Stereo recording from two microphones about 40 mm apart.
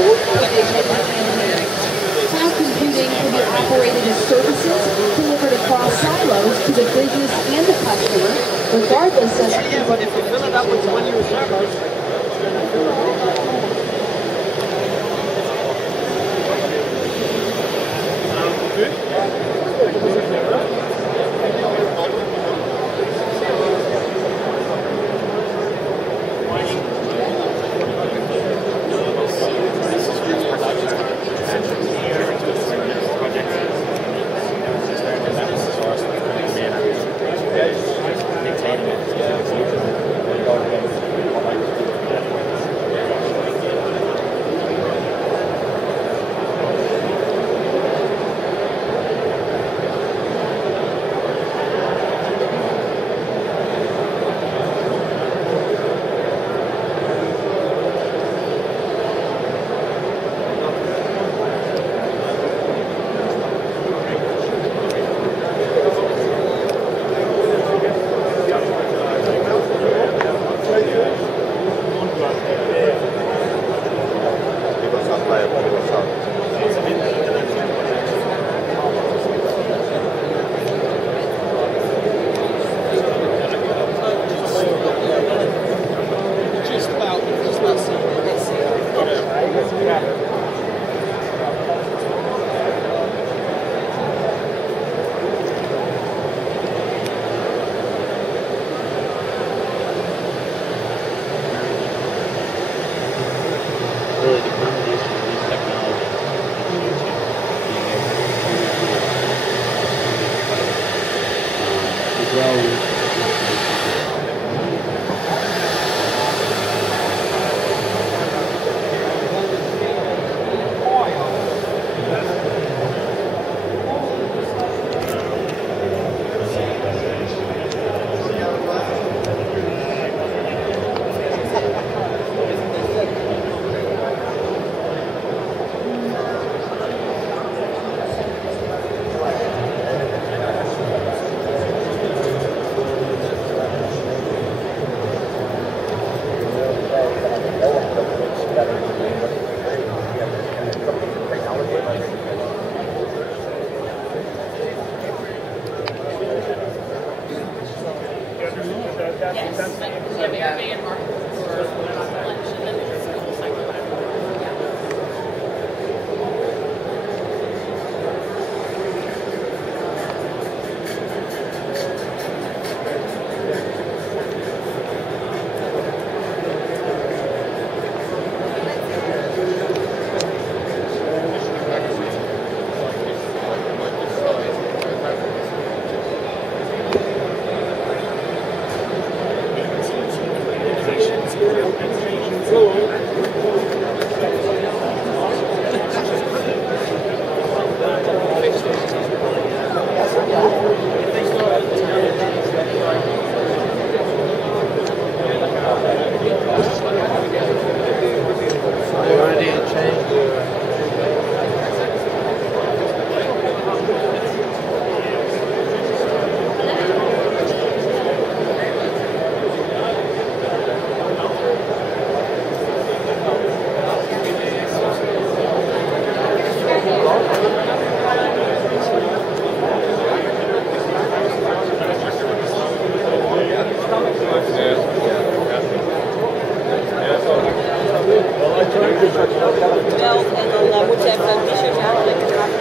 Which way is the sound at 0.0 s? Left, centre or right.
Left.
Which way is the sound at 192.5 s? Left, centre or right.
Left.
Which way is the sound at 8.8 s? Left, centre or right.
Left.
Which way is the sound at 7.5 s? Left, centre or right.
Centre.